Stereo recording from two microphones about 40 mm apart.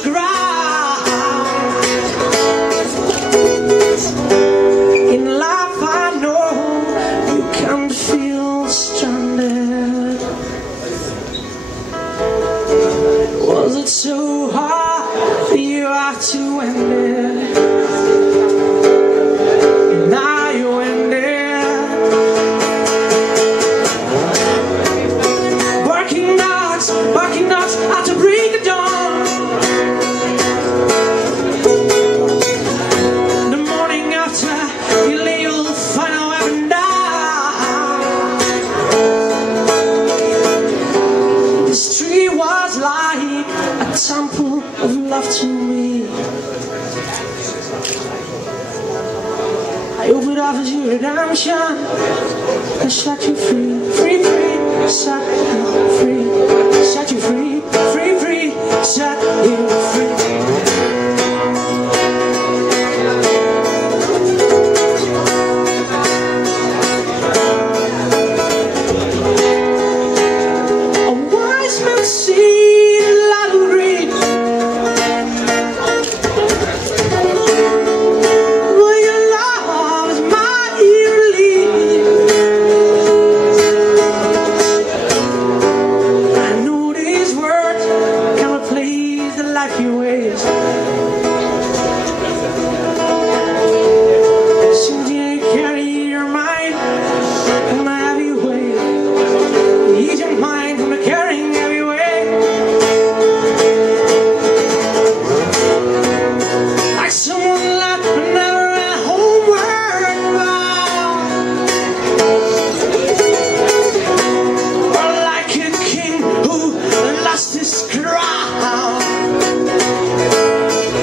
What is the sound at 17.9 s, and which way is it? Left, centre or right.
Music, centre.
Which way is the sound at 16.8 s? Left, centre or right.
Right.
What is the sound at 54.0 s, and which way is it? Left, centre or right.
Music, right.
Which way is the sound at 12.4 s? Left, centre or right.
Centre.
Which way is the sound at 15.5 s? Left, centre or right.
Centre.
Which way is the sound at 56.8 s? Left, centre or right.
Right.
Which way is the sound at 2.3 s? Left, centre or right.
Centre.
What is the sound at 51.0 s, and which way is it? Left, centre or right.
Music, centre.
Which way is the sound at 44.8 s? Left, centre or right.
Right.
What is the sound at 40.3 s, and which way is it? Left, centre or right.
Music, centre.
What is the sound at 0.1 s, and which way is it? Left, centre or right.
Music, centre.